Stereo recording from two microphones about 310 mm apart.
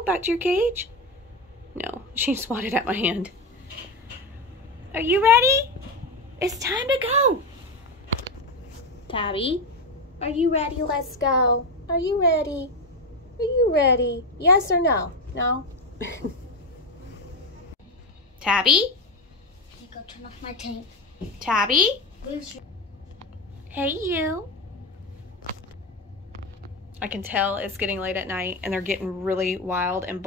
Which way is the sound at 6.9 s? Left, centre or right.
Right.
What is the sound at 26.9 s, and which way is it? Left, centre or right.
A woman's voice, centre.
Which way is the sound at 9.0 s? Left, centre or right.
Centre.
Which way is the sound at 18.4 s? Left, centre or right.
Centre.